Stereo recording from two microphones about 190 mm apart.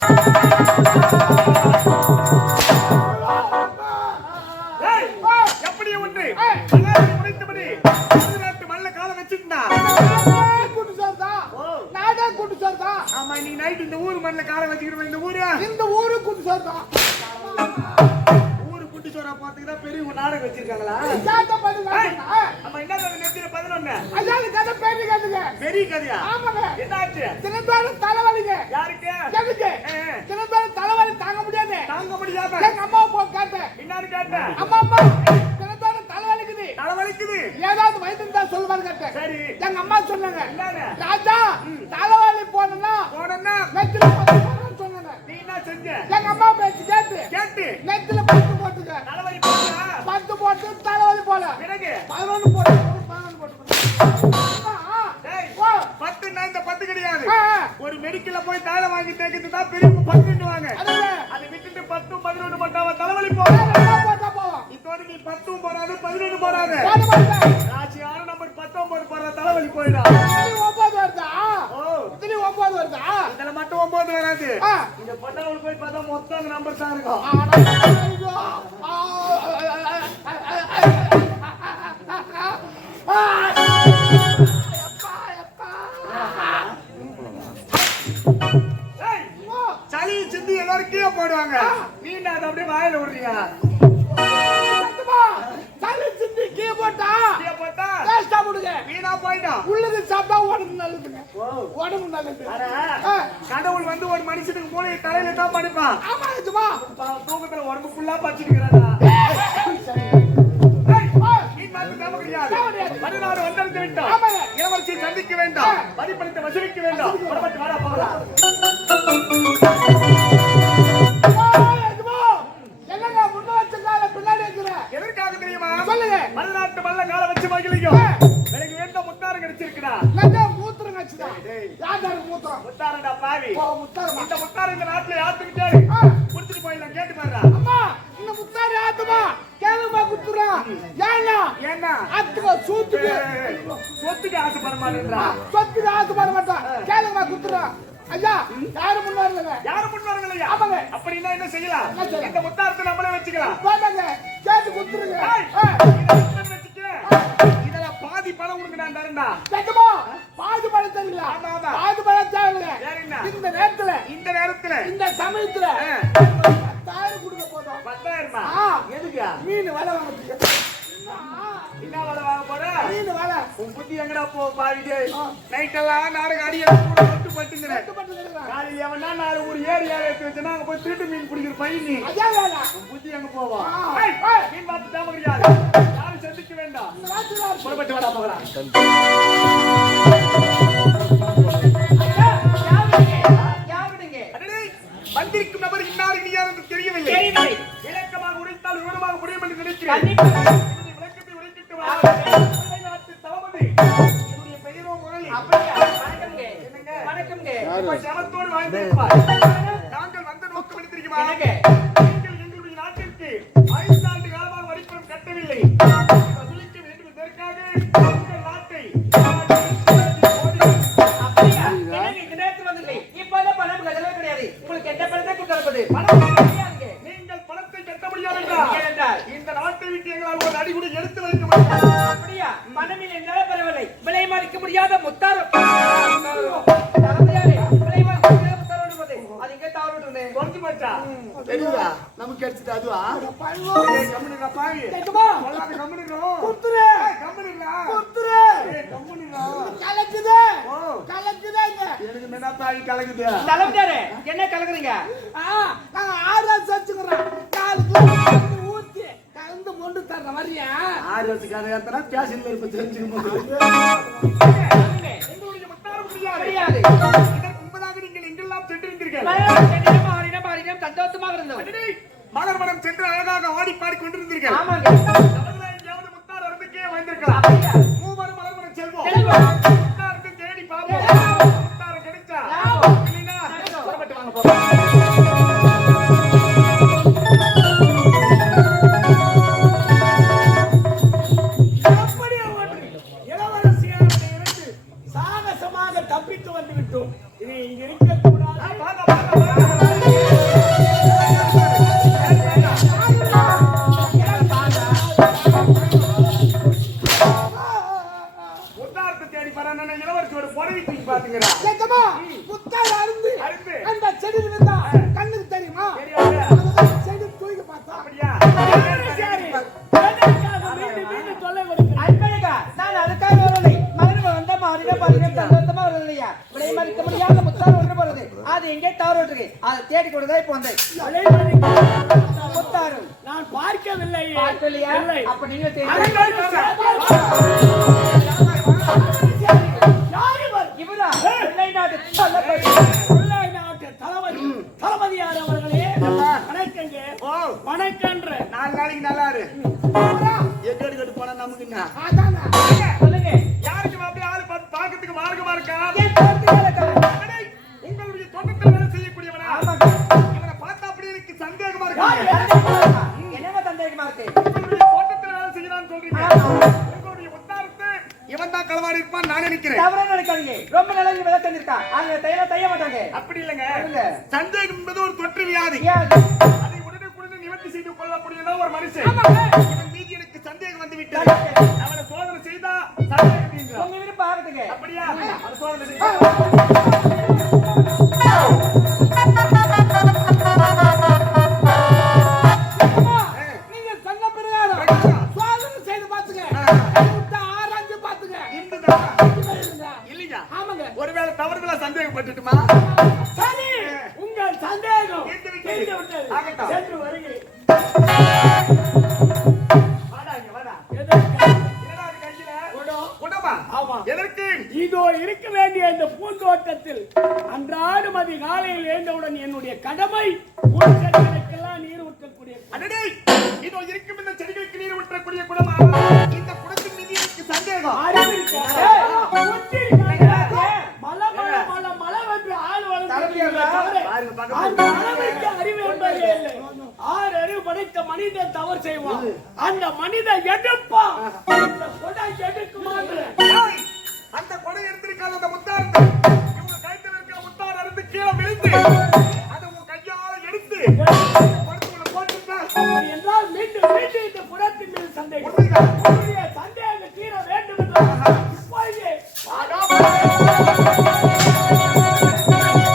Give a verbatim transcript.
எப்படி ஒன்று முடித்தபடி மல்ல காலம் வச்சுட்டா கூட்டு சேர்ந்தா நாடா கூட்டு சேர்ந்தா ஆமா நீ நைட் இந்த ஊர் மல்ல காலம் வச்சுக்கிறோம் இந்த ஊரு இந்த ஊரு கூட்டு சேர்ந்தா ஊரு கூட்டு சோறா பாத்தீங்கன்னா பெரிய நாடகம் வச்சிருக்காங்களா ஆமா என்ன நெத்தில பதினொன்னு அதாவது கதை பெரிய கதைங்க பெரிய கதையா ஆமாங்க என்னாச்சு தினந்தாலும் தலைவலிங்க யாருக்கு எனக்கு தினந்தாலும் தலைவலி தாங்க முடியாது தாங்க முடியாம எங்க அம்மா போ கேட்டேன் என்னன்னு கேட்டேன் அம்மா அப்பா தினந்தாலும் தலைவலிக்குது தலைவலிக்குது ஏதாவது வைத்தியம் தான் சொல்லுவாங்க கேட்டேன் சரி எங்க அம்மா சொன்னாங்க என்னன்னு ராஜா தலைவலி போறனா போறனா நெத்தில பத்து போறன்னு சொன்னாங்க நீ என்ன செஞ்ச எங்க அம்மா பேச்சு கேட்டு கேட்டு நெத்தில பத்து போட்டுங்க தலைவலி போறா பத்து போட்டு தலைவலி போல பிறகு பதினொன்று போட்டு பதினொன்று போட்டு பத்து இந்த பத்து கிடையாது ஒரு மெடிக்கல்ல போய் தாளை வாங்கி தேக்கிட்டு தான் பெரிய பத்துவாங்க அதை விட்டுட்டு பத்தும் பதினொன்று போட்டாவ தலைவலி போவோம் இதோட நீ பத்தும் போறாது பதினொன்று போறாது ராசியான நம்பர் பத்தொன்பது போற தலைவலி போயிடா ஒன்பது வருதா இதுல ஒன்பது வருதா இதுல மட்டும் ஒன்பது வராது இந்த பட்டவளுக்கு போய் பார்த்தா மொத்தம் நம்பர் தான் இருக்கும் சளி சிந்தி எல்லாரும் கீழே போடுவாங்க நீ அது அப்படியே வாயில விடுறியா சளி சிந்தி கீழே போட்டா கீழே போட்டா வேஸ்டா போடுங்க வீணா போயிடும் உள்ளது சாப்பிட்டா உடம்பு நல்லதுங்க உடம்பு நல்லது கடவுள் வந்து ஒரு மனுஷனுக்கு மூளை தலையில தான் படிப்பான் ஆமா சும்மா தூக்கத்துல உடம்பு ஃபுல்லா பச்சிருக்கிறா பதினாறு வந்தெடுத்து விட்டான் இளவரசியை சந்திக்க வேண்டாம் மதிப்பளித்து வசூலிக்க வேண்டாம் வாடா போகலாம் என்னங்க முன்ன வச்ச கால பின்னாடி இருக்கிற எதற்காக தெரியுமா சொல்லுங்க மல்நாட்டு மல்ல கால வச்சு மகிழியும் எனக்கு வேண்டாம் முத்தாரம் கிடைச்சிருக்குடா மூத்திரம் வச்சுதா யாரு மூத்திரம் முத்தாரடா பாவி முத்தாரம் இந்த முத்தாரம் இந்த நாட்டுல யாத்துக்கிட்டே குடிச்சிட்டு போயிடலாம் கேட்டு பாருடா அம்மா இந்த முத்தாரம் யாத்துமா கேளுமா குத்துறா ஏன்னா என்ன அத்துக்கு சூத்துக்கு சொத்துக்கு ஆசைப்பட மாட்டேன்றா சொத்துக்கு ஆசைப்பட மாட்டான் கேளுமா குத்துறா ஐயா யாரு முன்னாருங்க யாரு முன்னாருங்க ஆமாங்க அப்படின்னா என்ன செய்யலாம் இந்த முத்தாரத்தை நம்மளே வச்சுக்கலாம் வாங்க கேட்டு குத்துருங்க இதல பாதி பணம் உங்களுக்கு நான் தரேன்டா கேக்குமா பாதி பணம் தரீங்களா ஆமா ஆமா பாதி பணம் தேவையில்ல இந்த நேரத்துல இந்த நேரத்துல இந்த சமயத்துல பத்தாயிரம் கொடுக்க போறோம் பத்தாயிரமா எதுக்கு மீன் வலை வாங்குறதுக்கு என்ன வலை வாங்க போற மீன் வலை உன் புத்தி எங்கடா போ பாவிடே நைட் எல்லாம் நாடகம் அடிய போட்டு பட்டுங்கற காலையில எவனா நாலு ஒரு ஏரியா ஏத்தி வச்சனா அங்க போய் திருட்டு மீன் பிடிக்கிற பையன் நீ ஐயா வேணா உன் புத்தி எங்க போவா ஏய் மீன் மாத்து தாம கிடையாது யாரும் சந்திக்க வேண்டாம் புறப்பட்டு வாடா போகலாம் வந்திருக்கும் நபர் இன்னார் யார் என்று தெரியவில்லை இலக்கமாக உரைத்தால் விவரமாக முடியும் என்று நினைக்கிறேன் விளக்கத்தை உரைக்கிட்டு நாட்டு தளபதி என்னுடைய பெயரோ முரளி சமத்தோடு வாழ்ந்திருப்பார் நாங்கள் வந்த நோக்கம் எடுத்திருக்கிறோம் நீங்கள் எங்களுடைய நாட்டிற்கு ஐந்தாண்டு காலமாக வரிப்பணம் கட்டவில்லை வசூலிக்க வேண்டும் என்பதற்காக உங்கள் நாட்டை நீங்கள் பணத்தை கட்ட முடியாது இந்த நாட்டை விட்டு எங்களால் ஒரு அடி கூட எடுத்து வைக்க முடியாது அப்படியா மனமில் என்னால் பரவாயில்லை விலை மதிக்க முடியாத முத்தாரம் விலை மதிக்க முடியாத முத்தாரம் அது இங்கே தவறு தெரியுதா நமக்கு கிடைச்சது அதுவா கம்முனுங்க பாய் கம்முனுங்க குத்துரு கம்முனுங்க குத்துரு கம்முனுங்க கலக்குது கலக்குதுங்க எனக்கு என்ன பாய் கலக்குது தலைவரே என்ன கலக்குறீங்க நாங்க ஆறு சச்சுக்குறோம் காலுக்கு ஊத்தி கலந்து மொண்டு தர்ற மாதிரியா ஆறு வருஷக்கார ஏத்தனா பேஷன்ல இருப்ப தெரிஞ்சுக்கும் எங்க ஊருக்கு மட்டாரம் முடியாது கும்பலாக நீங்கள் எங்கெல்லாம் சென்றிருக்கிறீர்கள் சந்தோஷமாக இருந்தோம் மலர் மனம் சென்று அழகாக ஆடி பாடி கொண்டிருந்தீர்கள் ஆமாங்க எவ்வளவு முத்தார் வரதுக்கே வந்திருக்கலாம் மூவரும் மலர் மனம் செல்வோம் முத்தாருக்கு தேடி பாப்போம் முத்தார கிடைச்சா இல்லைனா புறப்பட்டு வாங்க போறோம் அப்படியே ஓடுறீங்க இளவரசியாரை இருந்து சாகசமாக தப்பித்து வந்து விட்டோம் இனி இங்க இருக்க கூடாது வாங்க வாங்க நான் பார்க்கவில்லை அப்ப நீங்க இவரா தளபதி தளபதியார் அவர்களே வணக்கங்க வணக்கன்ற நாலு நாளைக்கு நல்லா இரு எக்கடி கட்டு போனா நமக்கு என்ன சொல்லுங்க யாருக்கு அப்படியே ஆளு பார்க்கிறதுக்கு மார்க்கமா இருக்கா உங்களுடைய தோட்டத்தில் வேலை செய்யக்கூடியவனா இவனை பார்த்தா அப்படி எனக்கு சந்தேகமா இருக்கு என்னங்க சந்தேகமா இருக்கு உங்களுடைய தோட்டத்தில் வேலை செய்யறான்னு சொல்றீங்க உங்களுடைய முத்தாரத்தை இவன் தான் களவாடி இருப்பான் நான் நினைக்கிறேன் தவறா நினைக்காதீங்க ரொம்ப நல்லது வேலை செஞ்சிருக்கா அவங்க தைய தைய மாட்டாங்க அப்படி இல்லங்க சந்தேகம் என்பது ஒரு தொற்று வியாதி அதை உடனே உடனே நிவர்த்தி செய்து கொள்ளக்கூடியதா ஒரு மனுஷன் இவன் மீது எனக்கு சந்தேகம் வந்து விட்டது அவனை சோதனை செய்தா சந்தேகம் நீங்க உங்க விருப்பம் ஆகட்டுங்க அப்படியா அவனை சோதனை செய்தா நீங்க சொன்ன பிரகாரம் சோதனை செய்து பாத்துங்க ஆராய்ஞ்சு பாத்துங்க இல்லையா ஆமாங்க ஒருவேளை தவறுதலா சந்தேகப்பட்டுட்டுமா சரி உங்கள் சந்தேகம் சென்று வருகிறேன் எதற்கு இதோ இருக்க வேண்டிய இந்த பூந்தோட்டத்தில் அன்றாடம் அதிகாலையில் எழுந்தவுடன் என்னுடைய கடமை செடிகளுக்கெல்லாம் நீர் ஊற்றக்கூடிய இதோ இருக்கும் இந்த செடிகளுக்கு நீர் ஊற்றக்கூடிய குடமா இந்த குடத்தின் மீது எனக்கு சந்தேகம் மலை மலை மலை மலை வந்து ஆள் வளர்ந்து அறிவு என்பதே இல்லை ஆறு அறிவு படைத்த மனிதன் தவறு செய்வான் அந்த மனிதன் எடுப்பான் கொடை எடுக்குமாறு அந்த கொடை எடுத்திருக்காத அந்த முத்தாரத்தை இவங்க கைத்தில் இருக்கிற முத்தார அறுத்து கீழே விழுந்து அதை உங்க கையால எடுத்து என்றால் மீண்டும் மீண்டும் இந்த புறத்தின் மீது சந்தேகம் சந்தேகம் தீர வேண்டும் என்று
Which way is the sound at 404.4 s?
10° left (ahead or behind).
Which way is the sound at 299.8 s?
Centre (ahead or behind).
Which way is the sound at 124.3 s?
5° right (ahead or behind).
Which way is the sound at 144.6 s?
5° left (ahead or behind).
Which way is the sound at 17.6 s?
Centre (ahead or behind).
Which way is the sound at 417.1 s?
5° right (ahead or behind).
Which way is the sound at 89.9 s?
Centre (ahead or behind).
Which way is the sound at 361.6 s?
10° left (ahead or behind).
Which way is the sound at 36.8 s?
10° left (ahead or behind).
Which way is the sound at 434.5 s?
Centre (ahead or behind).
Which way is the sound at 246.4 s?
20° left (ahead or behind).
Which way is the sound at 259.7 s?
15° left (ahead or behind).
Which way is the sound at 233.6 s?
10° right (ahead or behind).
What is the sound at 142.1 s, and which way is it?
Speech, 5° right (ahead or behind).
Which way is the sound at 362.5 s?
5° right (ahead or behind).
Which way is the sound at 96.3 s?
5° right (ahead or behind).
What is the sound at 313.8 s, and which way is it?
Music, 15° right (ahead or behind).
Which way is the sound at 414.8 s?
10° left (ahead or behind).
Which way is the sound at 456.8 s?
10° left (ahead or behind).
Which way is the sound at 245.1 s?
20° left (ahead or behind).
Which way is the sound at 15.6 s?
10° right (ahead or behind).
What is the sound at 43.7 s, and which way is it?
A woman's voice, 5° right (ahead or behind).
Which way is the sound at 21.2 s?
10° right (ahead or behind).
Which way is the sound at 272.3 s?
5° left (ahead or behind).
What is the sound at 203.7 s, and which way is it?
Music, centre (ahead or behind).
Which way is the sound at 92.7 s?
Centre (ahead or behind).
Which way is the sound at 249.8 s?
20° left (ahead or behind).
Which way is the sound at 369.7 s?
15° right (ahead or behind).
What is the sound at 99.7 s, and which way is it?
Speech, 5° right (ahead or behind).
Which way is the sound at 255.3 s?
15° left (ahead or behind).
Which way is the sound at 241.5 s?
5° right (ahead or behind).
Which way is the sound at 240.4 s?
5° right (ahead or behind).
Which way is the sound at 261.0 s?
10° left (ahead or behind).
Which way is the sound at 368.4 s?
Centre (ahead or behind).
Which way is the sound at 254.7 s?
5° right (ahead or behind).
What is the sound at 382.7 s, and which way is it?
A man's voice, 5° right (ahead or behind).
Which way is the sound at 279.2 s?
Centre (ahead or behind).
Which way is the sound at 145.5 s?
10° right (ahead or behind).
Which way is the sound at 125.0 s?
10° left (ahead or behind).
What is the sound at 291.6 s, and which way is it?
Music, 5° right (ahead or behind).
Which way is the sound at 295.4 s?
15° right (ahead or behind).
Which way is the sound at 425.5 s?
Centre (ahead or behind).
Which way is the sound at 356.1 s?
10° right (ahead or behind).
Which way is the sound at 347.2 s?
Centre (ahead or behind).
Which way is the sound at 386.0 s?
5° right (ahead or behind).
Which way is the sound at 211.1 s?
10° right (ahead or behind).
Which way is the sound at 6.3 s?
10° right (ahead or behind).